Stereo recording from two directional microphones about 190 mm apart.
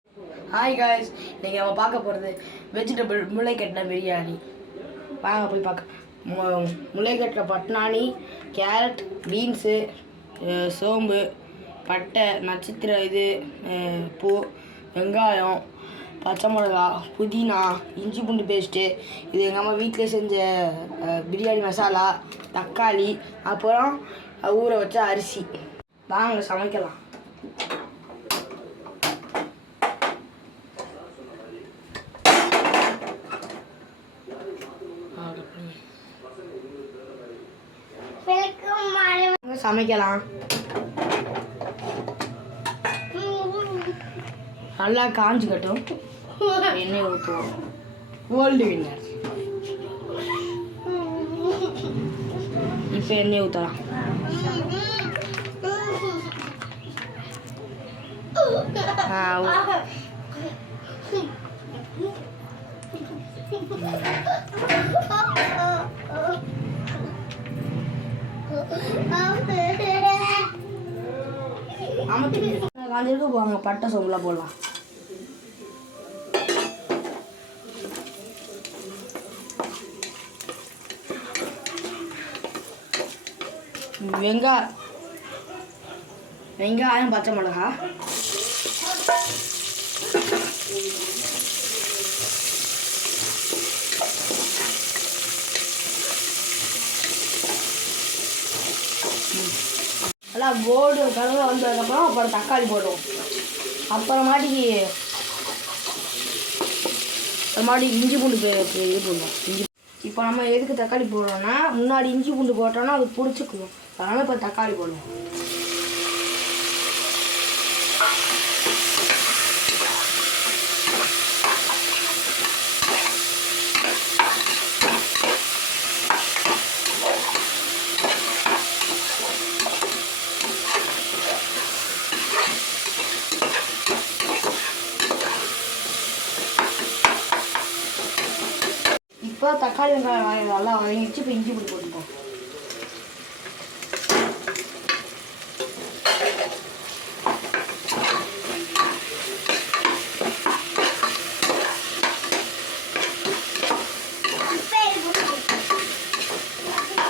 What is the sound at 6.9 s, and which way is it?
Speech, 30° right (ahead or behind).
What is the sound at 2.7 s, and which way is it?
Speech, 20° right (ahead or behind).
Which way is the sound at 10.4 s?
45° right (ahead or behind).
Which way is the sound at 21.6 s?
20° right (ahead or behind).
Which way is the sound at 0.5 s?
20° right (ahead or behind).